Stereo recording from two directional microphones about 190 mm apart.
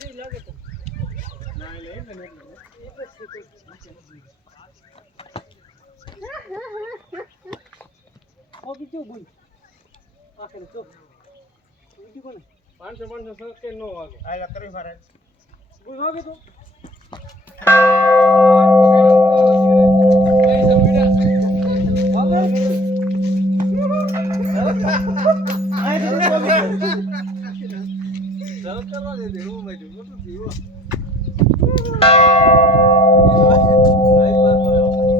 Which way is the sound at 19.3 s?
25° right (ahead or behind).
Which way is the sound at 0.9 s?
40° right (ahead or behind).